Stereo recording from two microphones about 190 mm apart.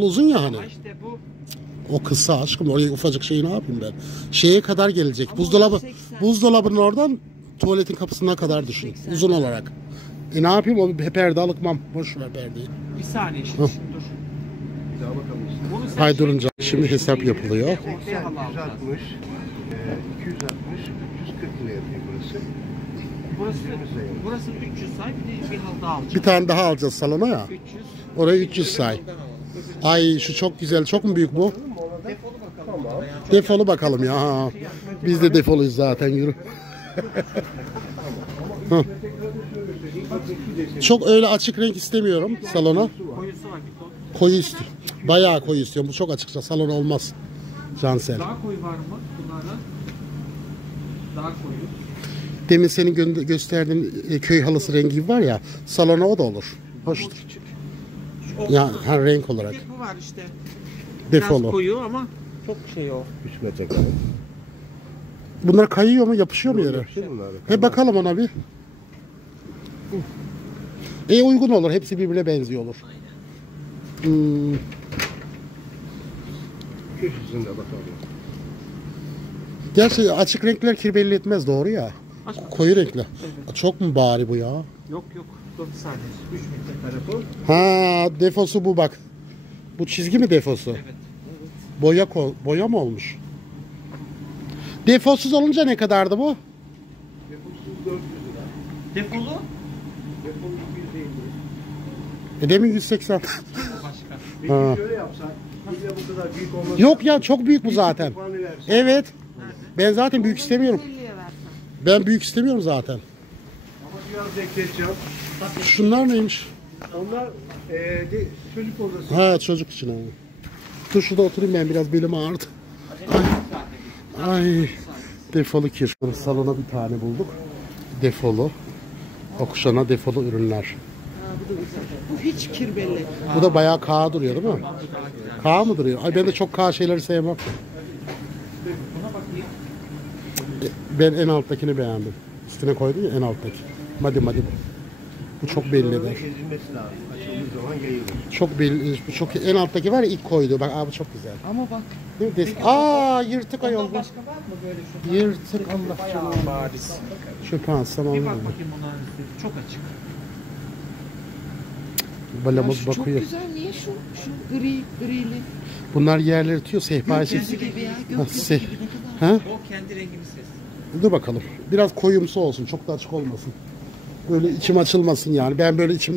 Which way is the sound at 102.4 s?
15° right (ahead or behind).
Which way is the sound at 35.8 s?
15° left (ahead or behind).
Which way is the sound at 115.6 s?
30° right (ahead or behind).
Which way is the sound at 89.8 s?
5° right (ahead or behind).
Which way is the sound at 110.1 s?
10° right (ahead or behind).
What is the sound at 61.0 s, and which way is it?
Speech, 10° right (ahead or behind).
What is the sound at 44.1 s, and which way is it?
A man's voice, 40° right (ahead or behind).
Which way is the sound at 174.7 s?
40° right (ahead or behind).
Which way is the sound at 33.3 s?
35° right (ahead or behind).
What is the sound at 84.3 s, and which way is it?
Speech, 50° right (ahead or behind).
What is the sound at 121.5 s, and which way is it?
Speech, 15° left (ahead or behind).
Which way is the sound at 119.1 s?
35° right (ahead or behind).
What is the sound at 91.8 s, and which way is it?
Speech, 20° right (ahead or behind).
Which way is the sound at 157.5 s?
15° right (ahead or behind).